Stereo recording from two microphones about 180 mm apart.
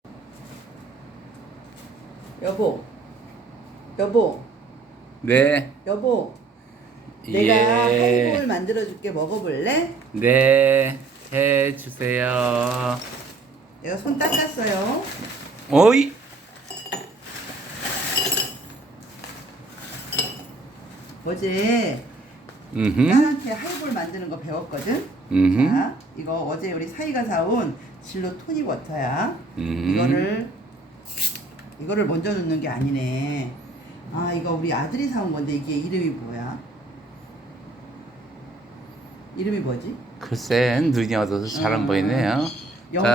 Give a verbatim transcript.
여보, 여보. 네. 여보, 내가 예. 하이볼 만들어줄게. 먹어볼래? 네, 해주세요. 내가 손 닦았어요. 어이? 어제 딸한테 하이볼 만드는 거 배웠거든. 음흠. 자, 이거 어제 우리 사이가 사온 진로 토닉 워터야. 음흠. 이거를 이거를 먼저 넣는 게 아니네. 아, 이거 우리 아들이 사온 건데 이게 이름이 뭐야? 이름이 뭐지? 글쎄, 눈이 어두워서 잘 안 어, 보이네요.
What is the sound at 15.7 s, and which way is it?
Speech, 5° right (ahead or behind).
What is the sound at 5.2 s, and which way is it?
A man's voice, 10° left (ahead or behind).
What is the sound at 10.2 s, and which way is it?
Speech, 10° right (ahead or behind).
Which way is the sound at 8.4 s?
80° left.